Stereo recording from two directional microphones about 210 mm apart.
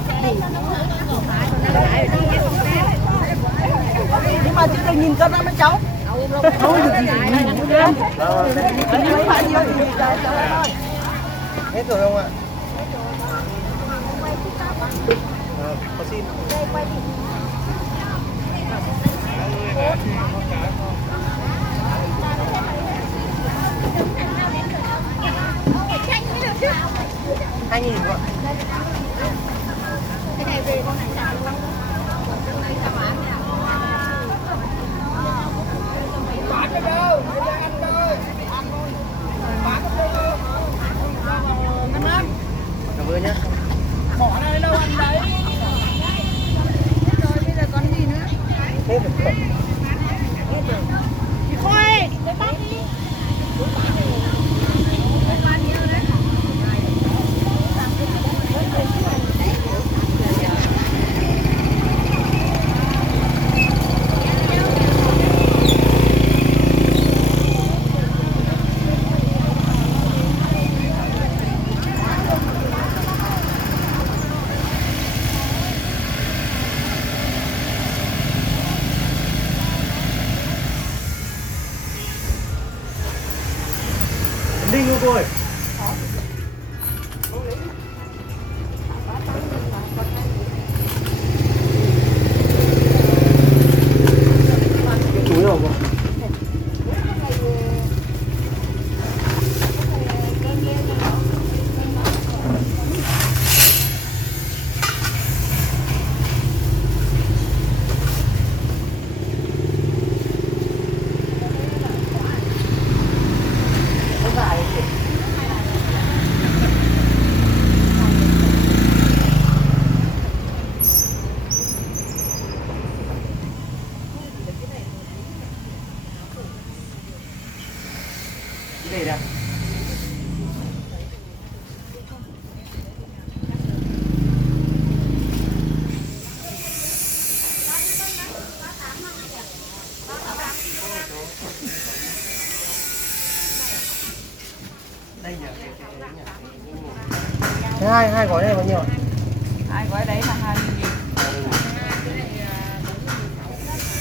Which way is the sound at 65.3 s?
30° left (ahead or behind).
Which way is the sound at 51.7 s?
35° right (ahead or behind).